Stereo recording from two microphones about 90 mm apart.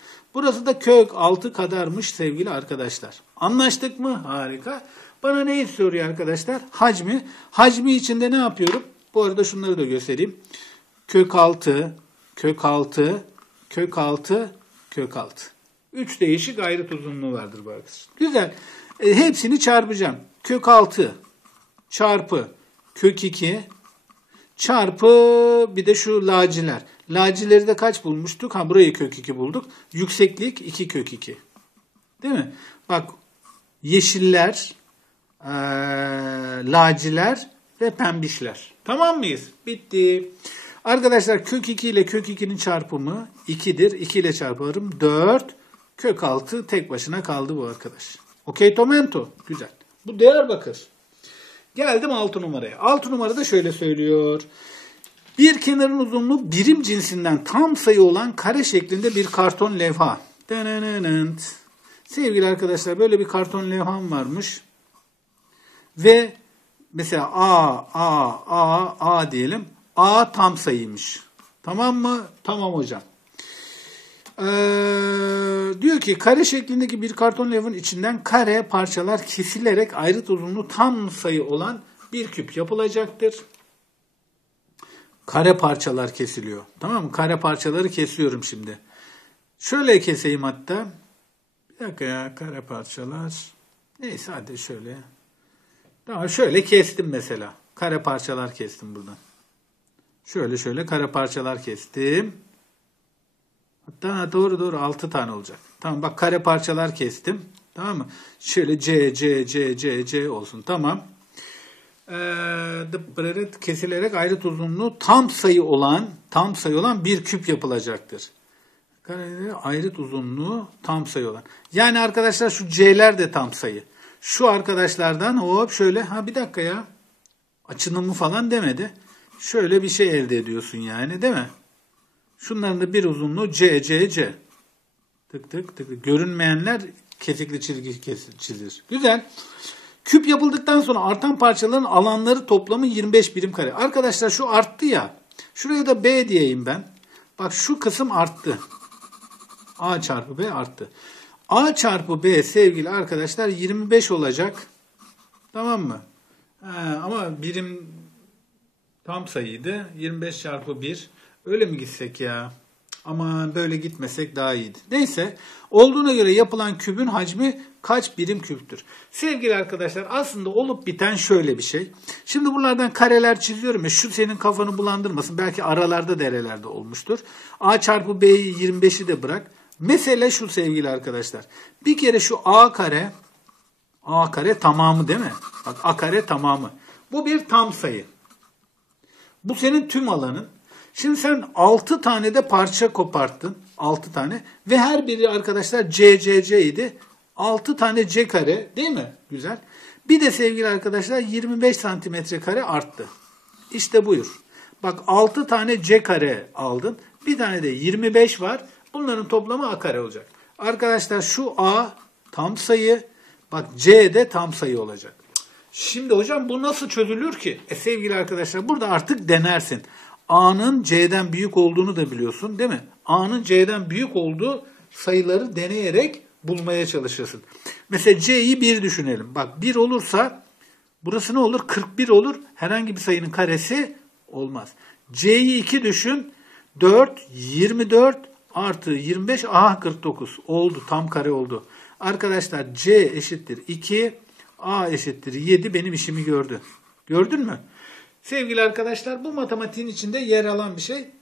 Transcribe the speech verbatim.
Burası da kök altı kadarmış sevgili arkadaşlar. Anlaştık mı? Harika. Bana neyi soruyor arkadaşlar? Hacmi. Hacmi içinde ne yapıyorum? Bu arada şunları da göstereyim. Kök altı, kök altı, kök altı, kök altı. üç değişik ayrıt uzunluğu vardır bu arkadaşlar. Güzel. E, hepsini çarpacağım. Kök altı çarpı kök iki çarpı bir de şu laciler. Lacileri de kaç bulmuştuk? Ha, burayı kök iki bulduk. Yükseklik iki kök iki. Değil mi? Bak, yeşiller, e, laciler ve pembişler. Tamam mıyız? Bitti. Arkadaşlar kök iki ile kök ikinin çarpımı ikidir. iki ile çarparım dört. Kök altı tek başına kaldı bu arkadaş. Okey tomento. Güzel. Bu Diyarbakır. Geldim altı numaraya. altı numarada şöyle söylüyor. Bir kenarın uzunluğu birim cinsinden tam sayı olan kare şeklinde bir karton levha. Sevgili arkadaşlar, böyle bir karton levham varmış. Ve mesela A, A, A, A diyelim. A tam sayıymış. Tamam mı? Tamam hocam. Ee, diyor ki kare şeklindeki bir karton levhanın içinden kare parçalar kesilerek ayrıt uzunluğu tam sayı olan bir küp yapılacaktır. Kare parçalar kesiliyor. Tamam mı? Kare parçaları kesiyorum şimdi. Şöyle keseyim hatta. Bir dakika ya, kare parçalar. Neyse hadi şöyle. Tamam, şöyle kestim mesela. Kare parçalar kestim buradan. Şöyle şöyle kare parçalar kestim. Hatta doğru doğru altı tane olacak. Tamam, bak kare parçalar kestim. Tamam mı? Şöyle C, C, C, C, C olsun. Tamam. Ee, kesilerek ayrıt uzunluğu tam sayı olan tam sayı olan bir küp yapılacaktır. Ayrıt uzunluğu tam sayı olan. Yani arkadaşlar şu C'ler de tam sayı. Şu arkadaşlardan hop şöyle, ha bir dakika ya. Açınımı falan demedi. Şöyle bir şey elde ediyorsun yani, değil mi? Şunların da bir uzunluğu C, C, C. Tık tık tık. Görünmeyenler kesikli çizgi çizir. Güzel. Küp yapıldıktan sonra artan parçaların alanları toplamı yirmi beş birim kare. Arkadaşlar şu arttı ya. Şuraya da B diyeyim ben. Bak şu kısım arttı. A çarpı B arttı. A çarpı B sevgili arkadaşlar yirmi beş olacak. Tamam mı? Ha, ama birim tam sayıydı. yirmi beş çarpı bir. Öyle mi gitsek ya? Aman böyle gitmesek daha iyiydi. Neyse. Olduğuna göre yapılan kübün hacmi kaç birim küptür? Sevgili arkadaşlar, aslında olup biten şöyle bir şey. Şimdi buralardan kareler çiziyorum ya. Şu senin kafanı bulandırmasın. Belki aralarda derelerde olmuştur. A çarpı B'yi yirmi beşi de bırak. Mesele şu sevgili arkadaşlar. Bir kere şu A kare A kare tamamı değil mi? Bak A kare tamamı. Bu bir tam sayı. Bu senin tüm alanın. Şimdi sen altı tane de parça koparttın. altı tane. Ve her biri arkadaşlar C, C, C idi. altı tane C kare değil mi? Güzel. Bir de sevgili arkadaşlar yirmi beş santimetre kare arttı. İşte buyur. Bak altı tane C kare aldın. Bir tane de yirmi beş var. Bunların toplamı A kare olacak. Arkadaşlar şu A tam sayı. Bak C de tam sayı olacak. Şimdi hocam bu nasıl çözülür ki? E sevgili arkadaşlar burada artık denersin. A'nın C'den büyük olduğunu da biliyorsun değil mi? A'nın C'den büyük olduğu sayıları deneyerek bulmaya çalışırsın. Mesela C'yi bir düşünelim. Bak bir olursa burası ne olur? kırk bir olur. Herhangi bir sayının karesi olmaz. C'yi iki düşün. dört, yirmi dört artı yirmi beş, aha kırk dokuz. Oldu. Tam kare oldu. Arkadaşlar C eşittir iki. A eşittir yedi. Benim işimi gördü. Gördün mü? Sevgili arkadaşlar bu matematiğin içinde yer alan bir şey.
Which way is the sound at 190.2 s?
40° left (ahead or behind).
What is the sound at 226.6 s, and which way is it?
Speech, 20° left (ahead or behind).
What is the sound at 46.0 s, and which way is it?
Speech, 35° left (ahead or behind).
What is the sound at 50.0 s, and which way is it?
Speech, 55° left (ahead or behind).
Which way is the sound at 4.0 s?
25° left (ahead or behind).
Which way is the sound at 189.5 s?
40° left (ahead or behind).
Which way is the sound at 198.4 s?
60° left (ahead or behind).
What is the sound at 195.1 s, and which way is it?
Speech, 60° left (ahead or behind).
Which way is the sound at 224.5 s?
35° left (ahead or behind).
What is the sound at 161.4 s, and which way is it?
Speech, 20° left (ahead or behind).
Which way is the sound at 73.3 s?
45° left (ahead or behind).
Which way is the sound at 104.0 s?
35° left (ahead or behind).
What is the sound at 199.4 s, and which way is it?
Speech, 35° left (ahead or behind).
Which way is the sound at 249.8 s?
65° left (ahead or behind).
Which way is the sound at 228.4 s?
35° left (ahead or behind).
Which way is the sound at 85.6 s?
40° left (ahead or behind).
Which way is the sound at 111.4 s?
25° left (ahead or behind).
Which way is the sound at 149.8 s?
45° left (ahead or behind).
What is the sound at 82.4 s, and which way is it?
Speech, 10° left (ahead or behind).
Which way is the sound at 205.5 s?
30° left (ahead or behind).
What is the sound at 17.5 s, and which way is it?
A man's voice, 40° left (ahead or behind).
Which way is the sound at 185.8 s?
30° left (ahead or behind).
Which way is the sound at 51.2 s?
50° left (ahead or behind).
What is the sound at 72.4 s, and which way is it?
Speech, 55° left (ahead or behind).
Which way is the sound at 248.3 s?
5° left (ahead or behind).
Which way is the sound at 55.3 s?
40° left (ahead or behind).